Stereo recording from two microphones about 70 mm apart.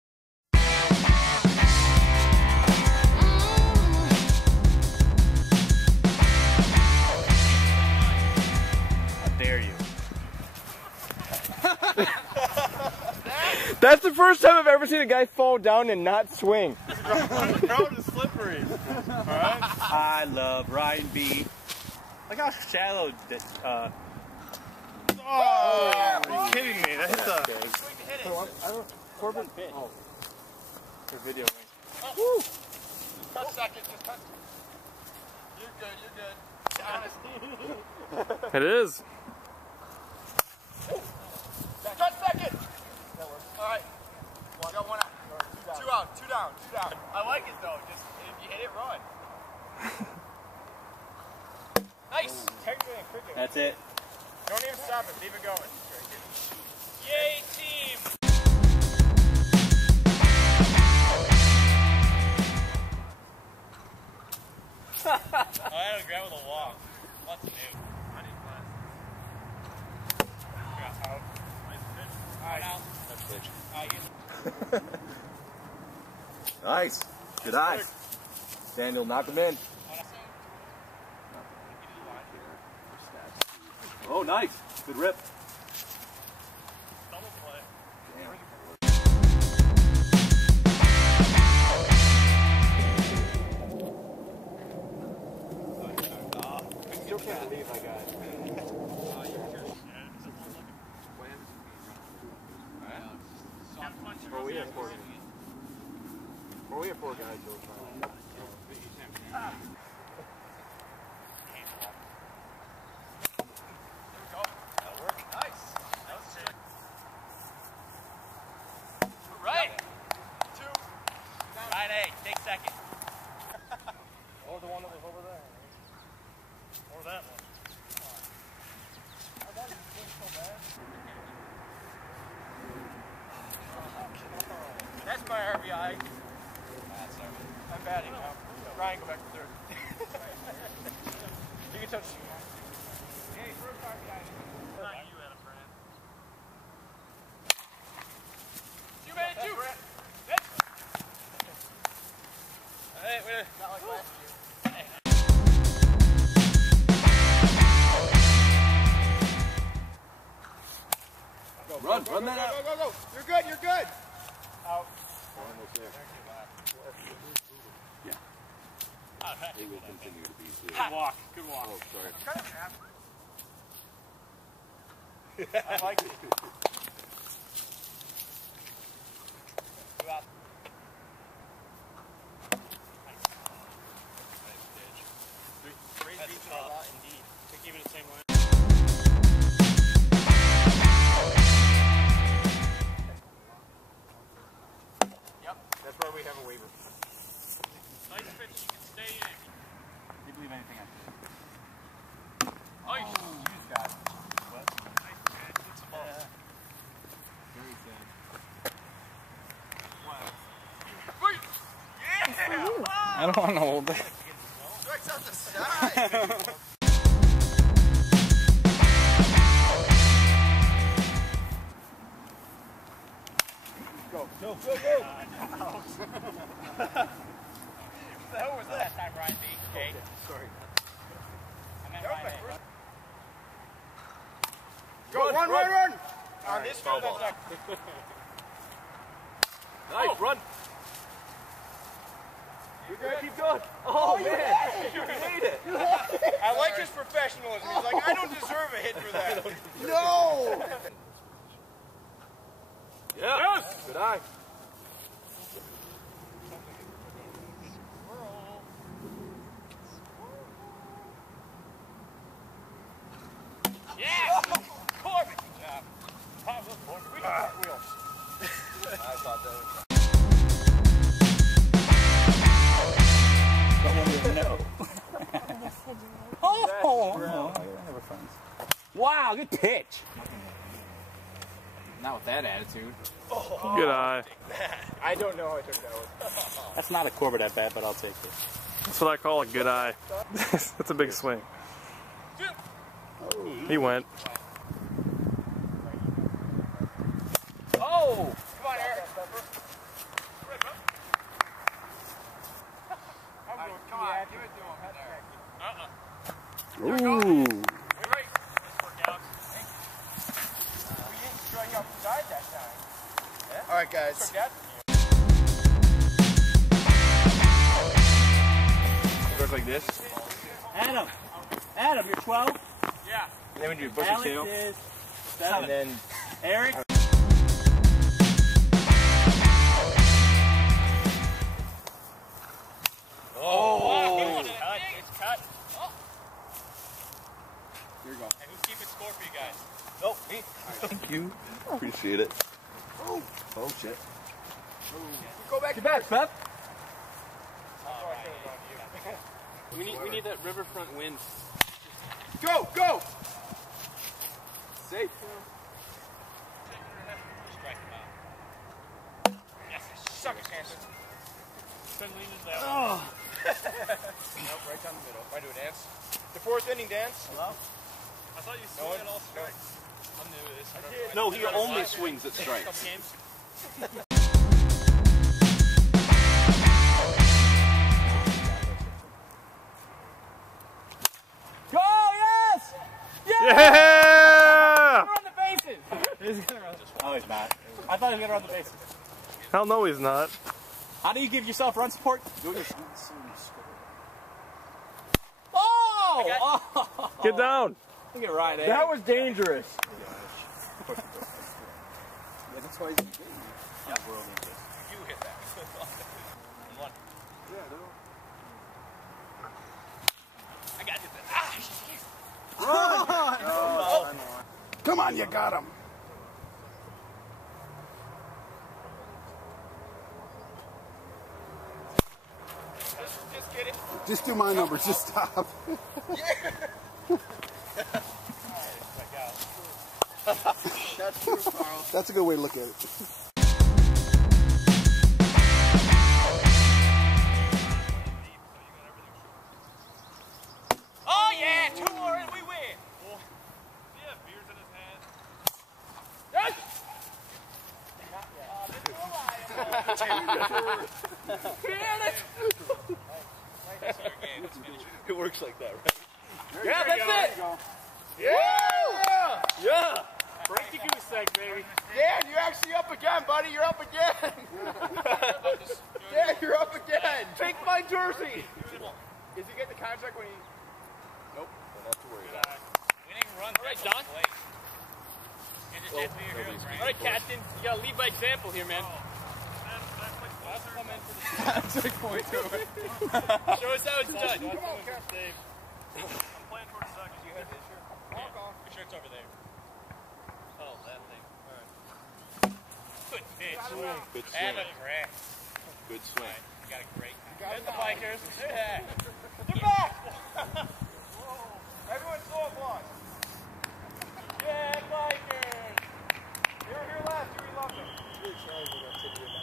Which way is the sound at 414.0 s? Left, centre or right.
Left.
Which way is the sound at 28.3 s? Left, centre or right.
Left.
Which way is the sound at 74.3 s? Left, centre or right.
Left.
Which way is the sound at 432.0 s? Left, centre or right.
Left.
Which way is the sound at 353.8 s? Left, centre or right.
Centre.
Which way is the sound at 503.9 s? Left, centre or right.
Centre.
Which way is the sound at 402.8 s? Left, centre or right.
Right.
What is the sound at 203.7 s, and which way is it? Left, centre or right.
Run, centre.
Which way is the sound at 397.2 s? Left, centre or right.
Centre.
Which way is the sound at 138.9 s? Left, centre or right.
Centre.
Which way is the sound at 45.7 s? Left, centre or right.
Centre.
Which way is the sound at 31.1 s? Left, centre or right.
Left.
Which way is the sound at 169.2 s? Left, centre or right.
Centre.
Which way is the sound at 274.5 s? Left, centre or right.
Right.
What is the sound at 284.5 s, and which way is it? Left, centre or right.
Speech, centre.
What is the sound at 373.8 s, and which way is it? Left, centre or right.
Music, centre.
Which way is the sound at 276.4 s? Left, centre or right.
Right.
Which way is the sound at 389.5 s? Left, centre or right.
Centre.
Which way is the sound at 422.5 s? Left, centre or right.
Centre.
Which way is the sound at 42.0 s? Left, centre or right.
Centre.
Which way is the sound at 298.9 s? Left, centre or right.
Centre.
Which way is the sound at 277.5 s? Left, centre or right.
Right.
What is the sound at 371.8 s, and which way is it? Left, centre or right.
Speech, left.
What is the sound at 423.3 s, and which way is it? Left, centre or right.
Music, right.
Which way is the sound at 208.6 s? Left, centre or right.
Right.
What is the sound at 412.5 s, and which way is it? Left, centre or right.
Speech, left.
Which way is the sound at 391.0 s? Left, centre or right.
Right.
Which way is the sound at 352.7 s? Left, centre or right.
Left.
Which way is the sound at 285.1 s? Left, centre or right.
Left.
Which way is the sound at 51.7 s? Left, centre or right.
Centre.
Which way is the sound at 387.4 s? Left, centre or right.
Right.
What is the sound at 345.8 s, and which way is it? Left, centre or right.
Speech, left.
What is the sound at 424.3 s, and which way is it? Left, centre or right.
Speech, left.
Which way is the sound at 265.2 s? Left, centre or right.
Centre.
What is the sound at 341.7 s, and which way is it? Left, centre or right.
Speech, left.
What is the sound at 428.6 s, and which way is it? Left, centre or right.
Clip-clop, centre.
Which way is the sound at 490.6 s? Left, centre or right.
Left.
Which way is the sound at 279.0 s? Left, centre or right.
Right.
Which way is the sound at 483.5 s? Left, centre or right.
Centre.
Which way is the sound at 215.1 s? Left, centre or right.
Centre.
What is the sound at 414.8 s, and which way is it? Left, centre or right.
A man's voice, left.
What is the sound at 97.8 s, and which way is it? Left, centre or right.
Speech, right.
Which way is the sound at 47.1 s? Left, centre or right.
Right.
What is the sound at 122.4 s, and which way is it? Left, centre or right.
Run, centre.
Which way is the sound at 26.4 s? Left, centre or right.
Centre.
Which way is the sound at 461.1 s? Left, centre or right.
Left.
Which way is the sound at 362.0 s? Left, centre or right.
Left.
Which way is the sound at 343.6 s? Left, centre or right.
Left.